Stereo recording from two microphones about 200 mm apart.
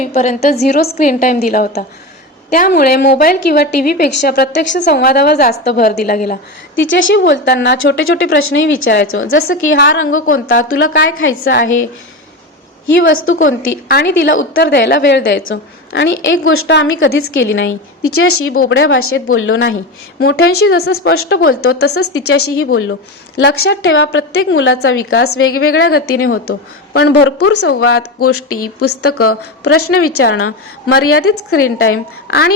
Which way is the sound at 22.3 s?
90° left.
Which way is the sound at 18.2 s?
90° left.